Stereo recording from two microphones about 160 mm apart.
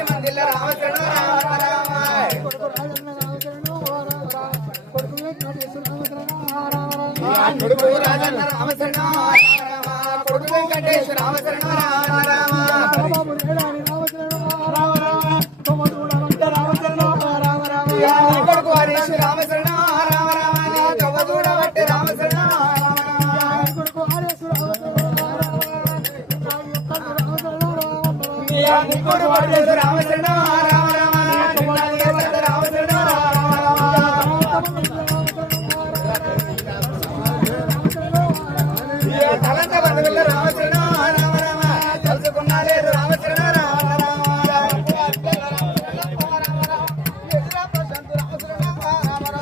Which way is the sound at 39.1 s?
20° right (ahead or behind).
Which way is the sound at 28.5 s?
20° right (ahead or behind).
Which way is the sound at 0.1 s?
25° right (ahead or behind).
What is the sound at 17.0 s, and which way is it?
Music, 25° right (ahead or behind).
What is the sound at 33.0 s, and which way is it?
Music, 20° right (ahead or behind).